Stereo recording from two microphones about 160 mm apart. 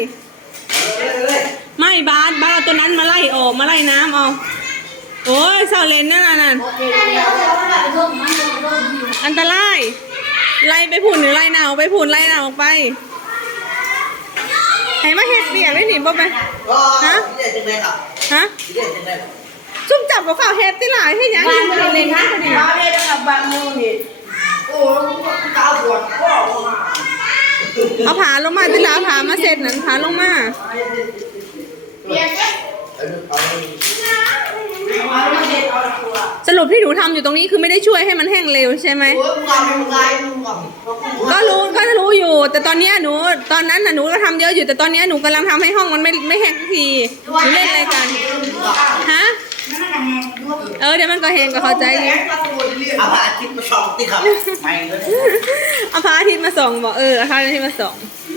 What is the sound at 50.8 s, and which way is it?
A woman's voice, 30° right (ahead or behind).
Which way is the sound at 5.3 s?
45° right (ahead or behind).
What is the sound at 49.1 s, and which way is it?
Speech, 30° right (ahead or behind).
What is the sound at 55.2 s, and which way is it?
A woman's voice, 20° right (ahead or behind).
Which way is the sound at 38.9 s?
20° right (ahead or behind).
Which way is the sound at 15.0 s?
20° right (ahead or behind).